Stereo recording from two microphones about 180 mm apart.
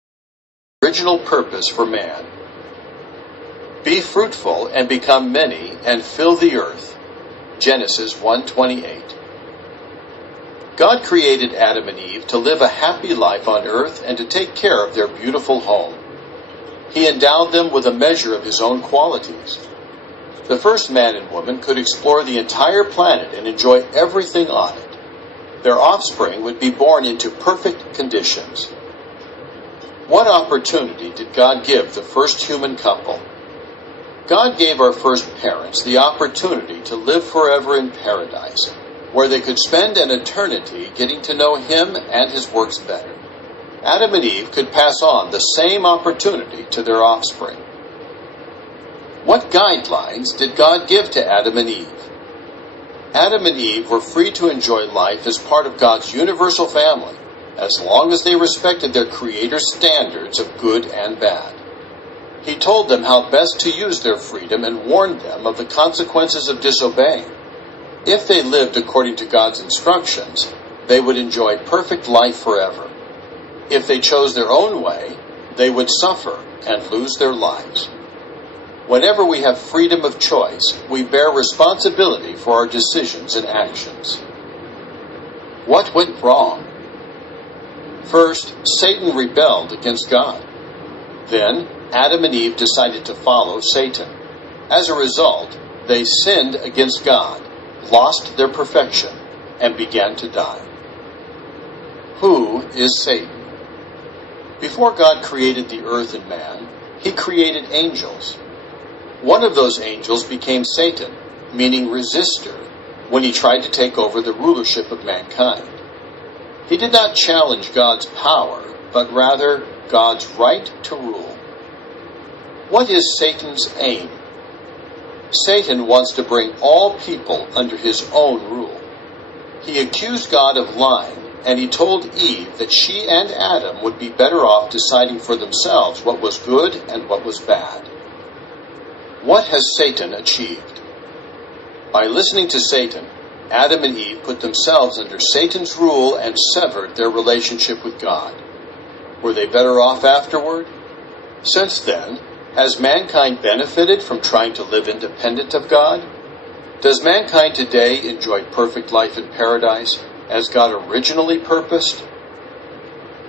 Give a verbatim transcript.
Original purpose for man. Be fruitful and become many and fill the earth. Genesis one twenty-eight. God created Adam and Eve to live a happy life on earth and to take care of their beautiful home. He endowed them with a measure of his own qualities. The first man and woman could explore the entire planet and enjoy everything on it. Their offspring would be born into perfect conditions. What opportunity did God give the first human couple? God gave our first parents the opportunity to live forever in paradise, where they could spend an eternity getting to know Him and His works better. Adam and Eve could pass on the same opportunity to their offspring. What guidelines did God give to Adam and Eve? Adam and Eve were free to enjoy life as part of God's universal family, as long as they respected their Creator's standards of good and bad. He told them how best to use their freedom and warned them of the consequences of disobeying. If they lived according to God's instructions, they would enjoy perfect life forever. If they chose their own way, they would suffer and lose their lives. Whenever we have freedom of choice, we bear responsibility for our decisions and actions. What went wrong? First, Satan rebelled against God. Then, Adam and Eve decided to follow Satan. As a result, they sinned against God, lost their perfection, and began to die. Who is Satan? Before God created the earth and man, He created angels. One of those angels became Satan, meaning resistor, when he tried to take over the rulership of mankind. He did not challenge God's power, but rather God's right to rule. What is Satan's aim? Satan wants to bring all people under his own rule. He accused God of lying, and he told Eve that she and Adam would be better off deciding for themselves what was good and what was bad. What has Satan achieved? By listening to Satan, Adam and Eve put themselves under Satan's rule and severed their relationship with God. Were they better off afterward? Since then, has mankind benefited from trying to live independent of God? Does mankind today enjoy perfect life in paradise, as God originally purposed?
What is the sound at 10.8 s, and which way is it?
A man's voice, 35° left (ahead or behind).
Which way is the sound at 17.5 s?
10° left (ahead or behind).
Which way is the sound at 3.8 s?
35° left (ahead or behind).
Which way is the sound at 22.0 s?
35° left (ahead or behind).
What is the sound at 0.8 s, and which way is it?
Speech, 30° left (ahead or behind).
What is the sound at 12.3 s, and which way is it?
A man's voice, 35° left (ahead or behind).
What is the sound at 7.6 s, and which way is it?
A man's voice, 35° left (ahead or behind).